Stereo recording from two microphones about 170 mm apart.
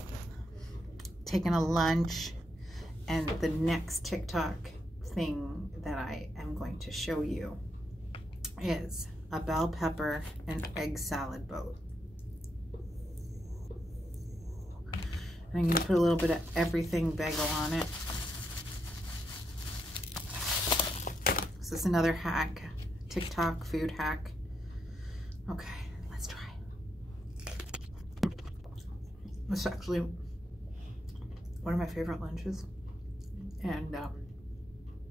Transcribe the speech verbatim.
taking a lunch, and the next TikTok thing that I am going to show you is a bell pepper and egg salad boat. And I'm going to put a little bit of everything bagel on it. This is another hack, TikTok food hack. Okay, let's try. It's actually one of my favorite lunches. And um,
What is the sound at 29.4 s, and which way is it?
Speech, centre (ahead or behind).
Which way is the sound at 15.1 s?
Centre (ahead or behind).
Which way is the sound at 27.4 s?
5° right (ahead or behind).